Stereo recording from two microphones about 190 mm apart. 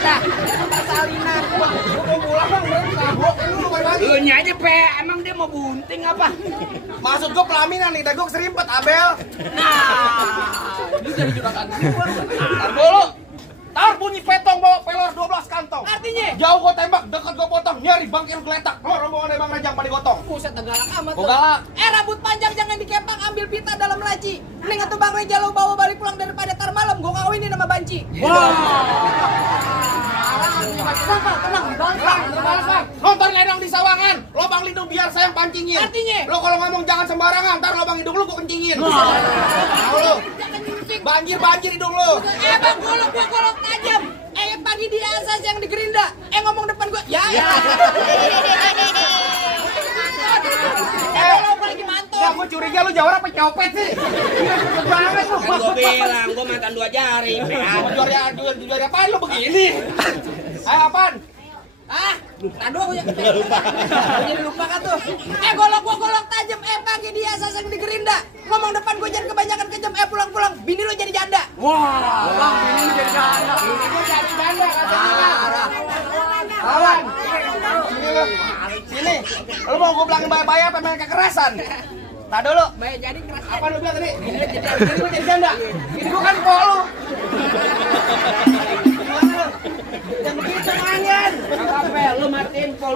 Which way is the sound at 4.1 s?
55° right (ahead or behind).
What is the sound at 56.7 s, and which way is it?
Speech, 35° right (ahead or behind).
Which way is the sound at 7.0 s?
20° left (ahead or behind).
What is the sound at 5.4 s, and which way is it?
A woman's voice, 35° right (ahead or behind).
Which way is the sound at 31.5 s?
15° left (ahead or behind).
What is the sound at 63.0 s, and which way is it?
A man's voice, 40° left (ahead or behind).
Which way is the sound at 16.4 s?
25° left (ahead or behind).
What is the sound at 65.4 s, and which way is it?
Speech, 25° right (ahead or behind).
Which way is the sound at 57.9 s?
30° left (ahead or behind).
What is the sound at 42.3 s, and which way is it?
Speech, 60° right (ahead or behind).